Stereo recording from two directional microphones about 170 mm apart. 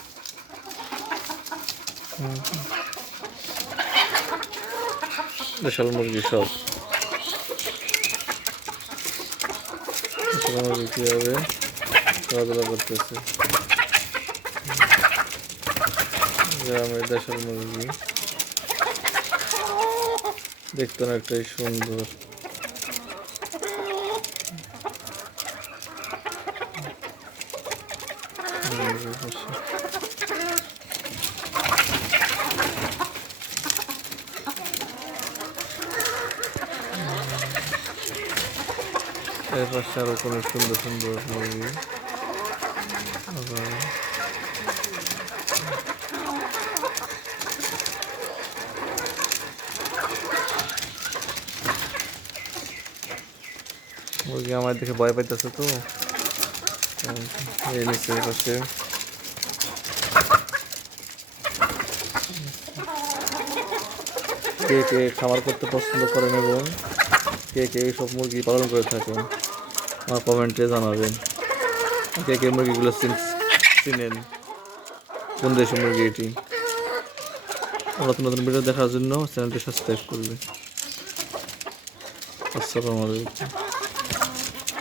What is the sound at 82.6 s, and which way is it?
Speech, centre (ahead or behind).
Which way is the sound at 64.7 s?
5° left (ahead or behind).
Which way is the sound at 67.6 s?
5° left (ahead or behind).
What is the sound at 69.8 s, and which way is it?
Pigeon, 15° right (ahead or behind).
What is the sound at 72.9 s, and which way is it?
Chicken, 15° right (ahead or behind).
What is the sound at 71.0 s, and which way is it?
Speech, 15° right (ahead or behind).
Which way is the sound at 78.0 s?
Centre (ahead or behind).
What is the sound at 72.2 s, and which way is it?
Speech, centre (ahead or behind).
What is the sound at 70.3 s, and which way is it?
Speech, 5° left (ahead or behind).